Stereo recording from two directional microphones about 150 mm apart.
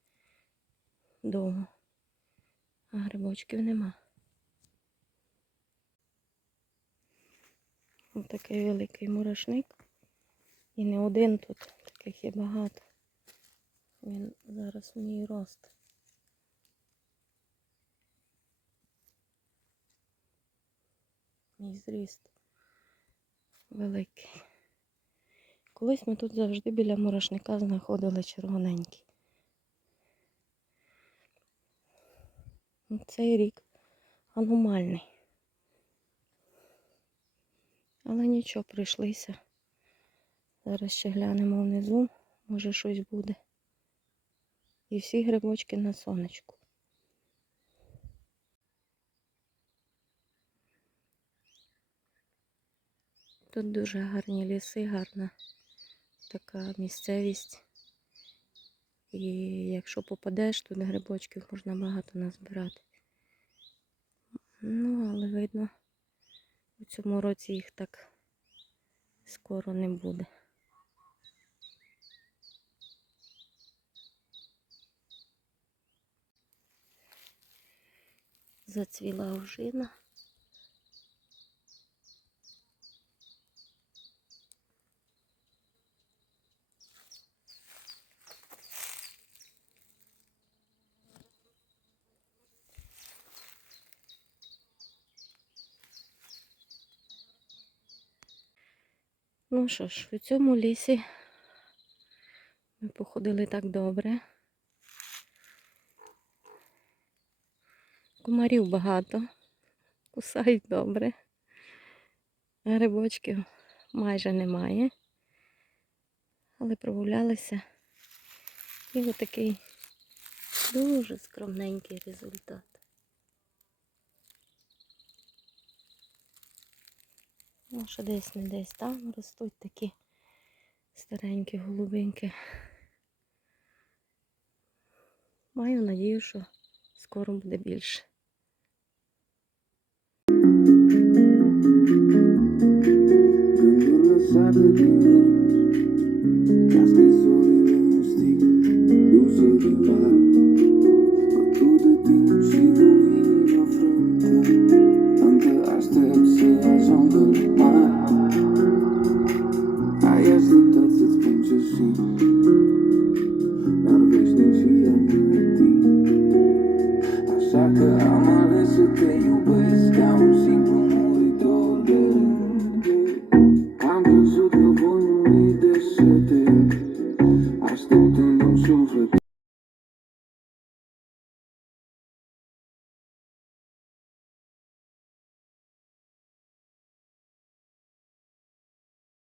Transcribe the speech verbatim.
довго. А грибочків нема. Ось такий великий мурашник. І не один тут, таких є багато. Він зараз в мій рост. Мій зріст великий. Колись ми тут завжди біля мурашника знаходили червоненькі. Цей рік аномальний. Але нічого, прийшлися. Зараз ще глянемо внизу, може щось буде. І всі грибочки на сонечку. Тут дуже гарні ліси, гарна така місцевість. І якщо попадеш, тут грибочків можна багато назбирати. Ну, але видно, у цьому році їх так скоро не буде. Зацвіла ожина. Ну що ж, у цьому лісі ми походили так добре. Комарів багато, кусають добре. Грибочків майже немає. Але прогулялися. І ось такий дуже скромненький результат. Ну, що десь не десь там ростуть такі старенькі голубинки. Маю надію, що скоро буде більше.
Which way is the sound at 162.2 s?
30° right (ahead or behind).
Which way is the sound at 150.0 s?
35° right (ahead or behind).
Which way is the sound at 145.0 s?
30° left (ahead or behind).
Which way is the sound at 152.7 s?
50° right (ahead or behind).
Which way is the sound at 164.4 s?
30° left (ahead or behind).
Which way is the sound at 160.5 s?
35° right (ahead or behind).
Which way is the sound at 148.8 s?
55° right (ahead or behind).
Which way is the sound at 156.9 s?
30° right (ahead or behind).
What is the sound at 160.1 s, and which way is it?
Music, 20° right (ahead or behind).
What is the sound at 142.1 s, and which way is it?
Music, 30° left (ahead or behind).